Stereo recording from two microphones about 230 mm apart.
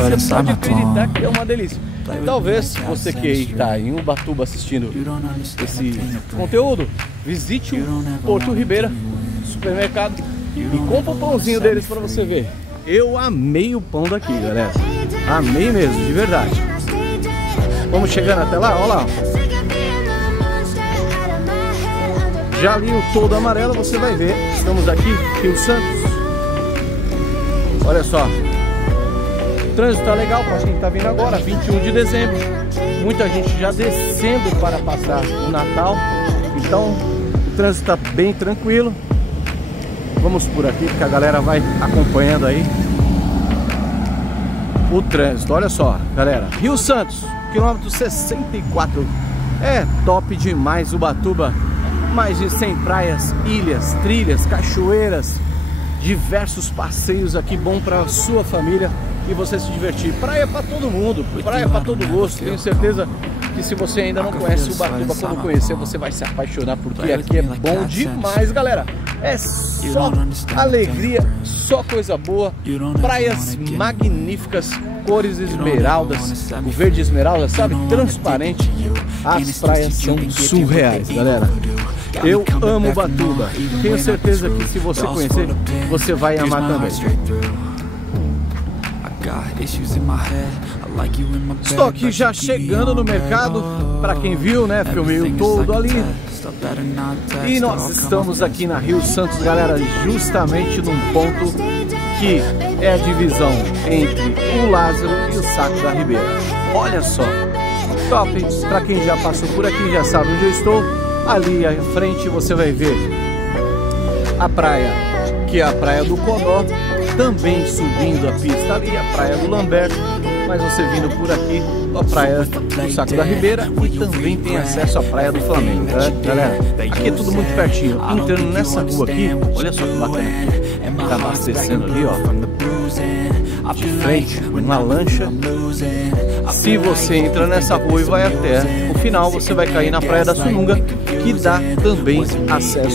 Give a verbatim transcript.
Você pode acreditar que é uma delícia. Talvez você que está em Ubatuba assistindo esse conteúdo, visite o Porto Ribeira supermercado e compra o pãozinho deles para você ver. Eu amei o pão daqui, galera. Amei mesmo, de verdade. Vamos chegando até lá, olha lá. Já ali o todo amarelo, você vai ver. Estamos aqui, Rio Santos. Olha só. O trânsito tá legal para quem tá vindo agora, vinte e um de dezembro. Muita gente já descendo para passar o Natal. Então, o trânsito tá bem tranquilo. Vamos por aqui, que a galera vai acompanhando aí o trânsito. Olha só, galera. Rio Santos, quilômetro sessenta e quatro. É top demais Ubatuba. Mais de cem praias, ilhas, trilhas, cachoeiras, diversos passeios aqui bom para sua família e você se divertir. Praia para todo mundo, praia para todo gosto. Tenho certeza que se você ainda não conhece Ubatuba, quando conhecer você vai se apaixonar, porque aqui é bom demais, galera. É só alegria, só coisa boa, praias magníficas, cores esmeraldas, o verde esmeralda, sabe, transparente. As praias são surreais, galera. Eu amo Ubatuba. Tenho certeza que se você conhecer, você vai amar também. Estou aqui já chegando no mercado. Para quem viu, né, filmei o todo ali. E nós estamos aqui na Rio Santos, galera, justamente num ponto que é a divisão entre o Lázaro e o Saco da Ribeira. Olha só, top. Para quem já passou por aqui, já sabe onde eu estou. Ali à frente você vai ver a praia, que é a Praia do Codó, também subindo a pista ali, a Praia do Lamberto, mas você vindo por aqui, a Praia do Saco da Ribeira, e também tem acesso à Praia do Flamengo, né, galera? Aqui é tudo muito pertinho. Entrando nessa rua aqui, olha só que bacana, tá abastecendo ali, ó, de frente, uma lancha. Se você entra nessa rua e vai até o final, você vai cair na Praia da Sununga, que dá também acesso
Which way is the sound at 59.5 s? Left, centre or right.
Centre.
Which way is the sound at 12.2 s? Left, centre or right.
Left.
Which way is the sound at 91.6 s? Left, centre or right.
Centre.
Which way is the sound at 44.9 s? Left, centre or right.
Centre.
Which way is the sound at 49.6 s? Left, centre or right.
Centre.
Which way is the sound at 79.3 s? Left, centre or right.
Centre.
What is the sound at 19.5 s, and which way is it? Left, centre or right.
Music, centre.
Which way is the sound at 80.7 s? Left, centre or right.
Left.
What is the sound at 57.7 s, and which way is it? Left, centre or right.
Speech, left.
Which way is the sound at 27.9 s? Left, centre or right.
Centre.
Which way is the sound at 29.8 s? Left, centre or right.
Centre.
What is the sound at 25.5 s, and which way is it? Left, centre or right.
Music, centre.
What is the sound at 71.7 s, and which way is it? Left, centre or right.
Speech, centre.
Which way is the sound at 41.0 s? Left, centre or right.
Centre.